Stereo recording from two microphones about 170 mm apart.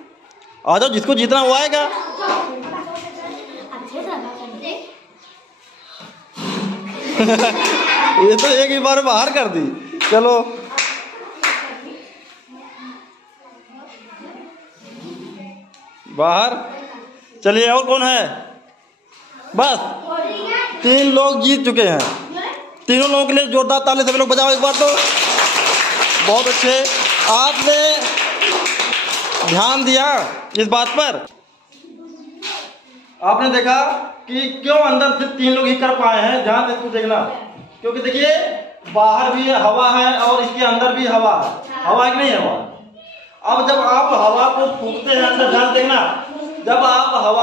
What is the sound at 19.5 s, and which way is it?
A man's voice, 10° right (ahead or behind).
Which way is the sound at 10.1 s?
15° left (ahead or behind).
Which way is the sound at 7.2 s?
5° right (ahead or behind).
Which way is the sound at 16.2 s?
10° right (ahead or behind).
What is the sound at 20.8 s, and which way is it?
A man's voice, 20° right (ahead or behind).